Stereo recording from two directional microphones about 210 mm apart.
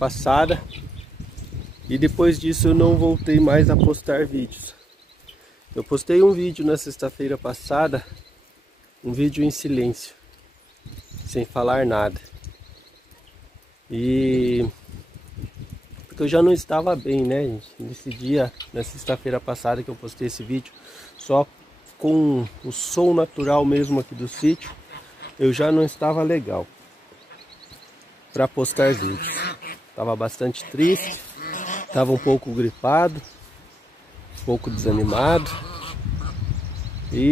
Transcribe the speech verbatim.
passada. E depois disso eu não voltei mais a postar vídeos. Eu postei um vídeo na sexta-feira passada, um vídeo em silêncio, sem falar nada. E porque eu já não estava bem, né, gente? Nesse dia, na sexta-feira passada que eu postei esse vídeo, só com o som natural mesmo aqui do sítio, eu já não estava legal para postar vídeos. Estava bastante triste, estava um pouco gripado, um pouco desanimado.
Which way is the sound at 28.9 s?
50° left (ahead or behind).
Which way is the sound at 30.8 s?
40° left (ahead or behind).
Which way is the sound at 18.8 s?
Centre (ahead or behind).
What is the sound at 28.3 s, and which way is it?
Speech, 5° left (ahead or behind).